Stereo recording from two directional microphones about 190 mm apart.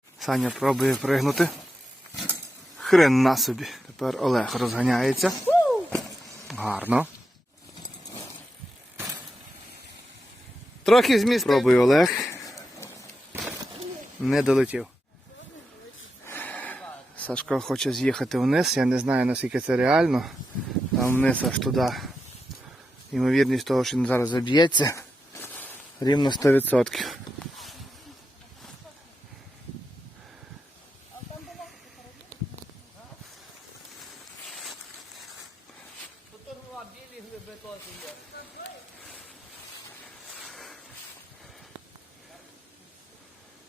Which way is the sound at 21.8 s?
Centre (ahead or behind).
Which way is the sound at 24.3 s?
25° left (ahead or behind).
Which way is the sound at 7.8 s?
25° left (ahead or behind).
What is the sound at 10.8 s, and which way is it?
Speech, centre (ahead or behind).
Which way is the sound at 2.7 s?
Centre (ahead or behind).